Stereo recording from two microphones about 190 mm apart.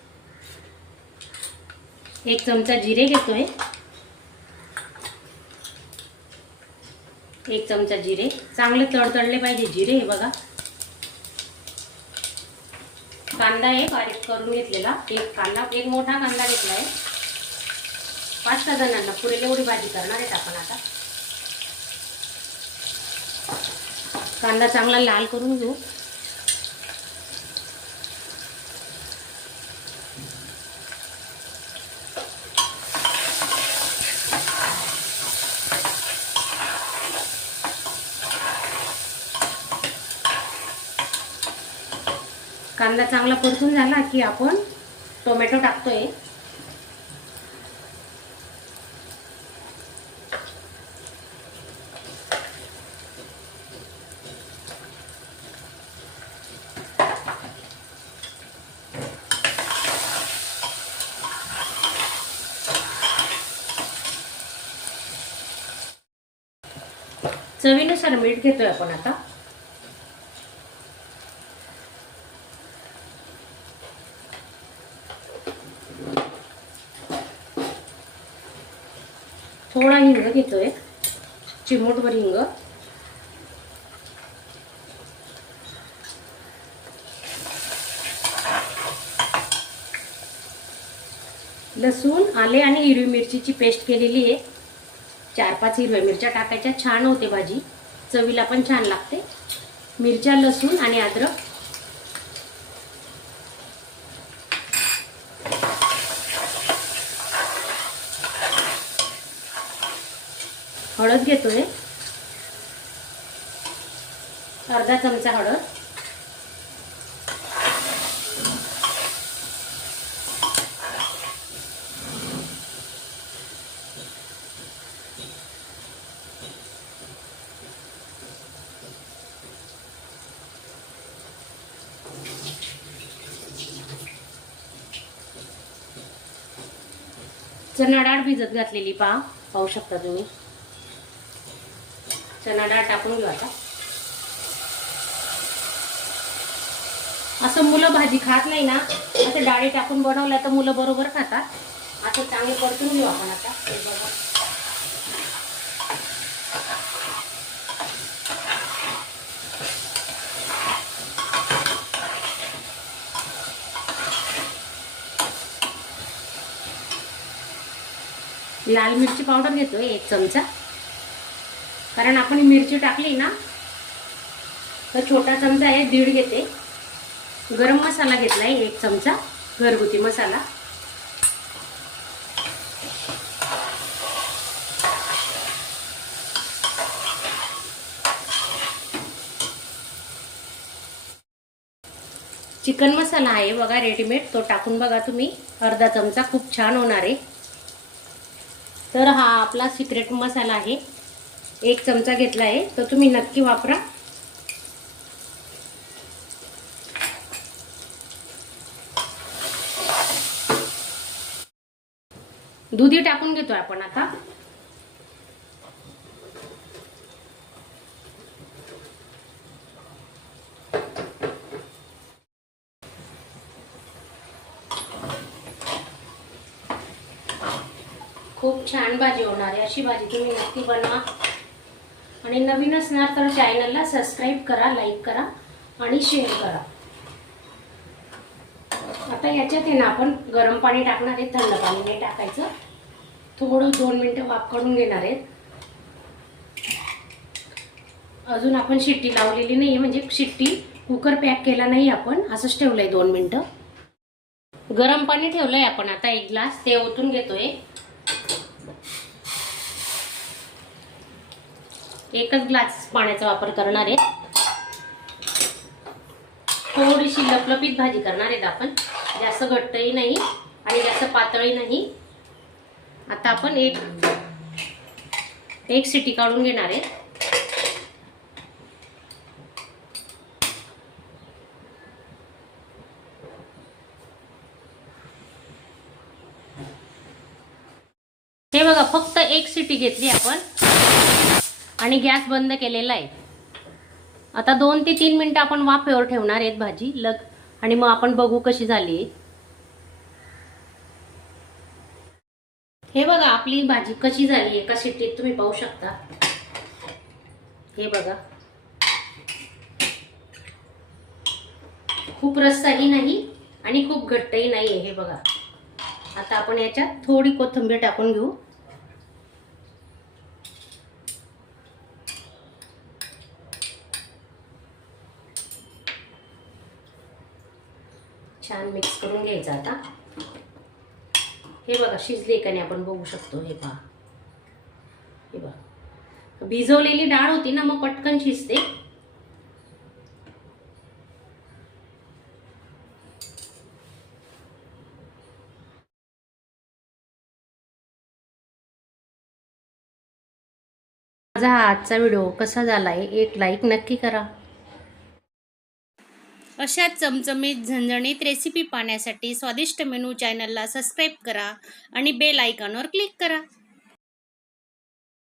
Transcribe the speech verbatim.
एक चमचा जिरे घेतोय, एक चमचा जिरे, चांगले तडतडले पाहिजे जिरे हे बघा। कांदा आहे बारीक करून घेतलेला, एक कांदा, एक मोठा कांदा घेतलाय। पाच सहा जणांना पुरेल एवढी भाजी करणार आहेत आपण आता। कांदा चांगला लाल करून घेऊ। कांदा चांगला परतून झाला की आपण टोमॅटो टाकतोय। चवीनुसार मीठ घेतोय आपण आता। थोडा हिंग घेतोय, चिमूटभर हिंग। लसूण, आले आणि हिरवी मिरचीची पेस्ट केलेली आहे। चार पाच हिरव्या मिरच्या टाकायच्या, छान होते भाजी, चवीला पण छान लागते। मिरच्या, लसूण आणि अद्रक। हळद घेतोय, अर्धा चमचा हळद। चणा डाळ भिजत घातलेली पहा पाहू शकता तुम्ही। चणा डाळ टाकून घेऊ आता। असं मुलं भाजी खात नाही ना, असं डाळी टाकून बनवल्या तर मुलं बरोबर खातात। आता चांगले परतून घेऊ आपण आता। हे बघा लाल मिरची पावडर घेतोय एक चमचा, कारण आपण मिरची टाकली ना तर छोटा चमचा आहे दीड घेते। गरम मसाला घेतलाय एक चमचा, घरगुती मसाला। चिकन मसाला आहे बघा रेडीमेड, तो टाकून बघा तुम्ही अर्धा चमचा, खूप छान होणार आहे। तर हा आपला सिक्रेट मसाला आहे, एक चमचा घेतला आहे, तो तुम्ही नक्की वापरा। दूधी टाकून घेतोय आपण आता। खूप छान भाजी होणार आहे, अशी भाजी तुम्ही नक्की बनवा। आणि नवीन असणार तर चॅनलला सबस्क्राइब करा, लाईक करा आणि शेअर करा। आता याच्यात आहे ना आपण गरम पाणी टाकणार आहे, थंड पाणी नाही टाकायचं। थोडं दोन मिनिटं वाफ काढून घेणार आहे। अजून आपण शिट्टी लावलेली नाहीये, म्हणजे शिट्टी कुकर पॅक केला नाही आपण, असंच ठेवलंय दोन मिनिटं। गरम पाणी ठेवलंय आपण आता एक ग्लास, ते ओतून घेतोय। एकच ग्लास पाण्याचा वापर करणार आहे। थोडीशी लपलपीत भाजी करणार आहेत आपण, जास्त घट्टही नाही आणि जास्त पातळही नाही। आता आपण एक एक शिटी काढून घेणार आहे। हे बघा फक्त एक शिटी घेतली आपण आणि गॅस बंद केलेला आहे। आता दोन ते तीन मिनिटं आपण वाफेवर ठेवणार आहेत भाजी लग, आणि मग आपण बघू कशी झाली। हे बघा आपली भाजी कशी झाली, एका शिट्टीत तुम्ही पाहू शकता। हे बघा खूप रस्साही नाही आणि खूप घट्टही नाहीये। हे बघा आता आपण याच्यात थोडी कोथिंबीर टाकून घेऊ। छान मिक्स करून घ्यायचं आता। हे बघा शिजले का नाही आपण बघू शकतो। हे पहा, हे बघा भिजवलेली डाळ होती ना, मग पटकन शिजते। माझा हा आजचा व्हिडिओ कसा झालाय एक लाईक नक्की करा। अशा चमचमीत झणझणीत रेसिपी पाहण्यासाठी स्वादिष्ट मेनू चॅनलला सबस्क्राइब करा आणि बेल आयकॉनवर क्लिक करा।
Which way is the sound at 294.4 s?
5° right (ahead or behind).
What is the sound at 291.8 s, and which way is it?
A woman's voice, 5° right (ahead or behind).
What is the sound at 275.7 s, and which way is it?
A woman's voice, 55° left (ahead or behind).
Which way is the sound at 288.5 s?
5° right (ahead or behind).